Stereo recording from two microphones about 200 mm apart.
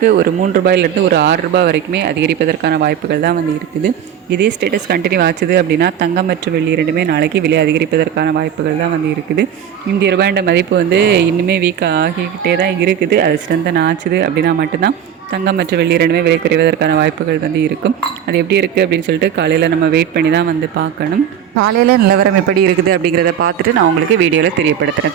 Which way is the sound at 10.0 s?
55° right (ahead or behind).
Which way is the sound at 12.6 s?
55° right (ahead or behind).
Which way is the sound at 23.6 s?
75° right (ahead or behind).